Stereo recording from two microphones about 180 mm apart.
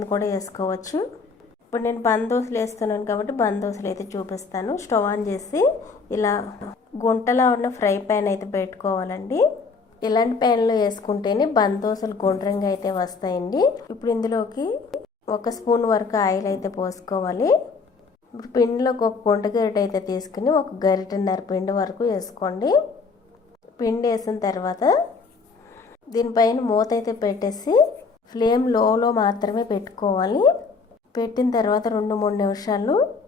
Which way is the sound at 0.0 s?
20° left (ahead or behind).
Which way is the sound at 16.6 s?
20° left (ahead or behind).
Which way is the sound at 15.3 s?
20° left (ahead or behind).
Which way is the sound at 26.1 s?
20° left (ahead or behind).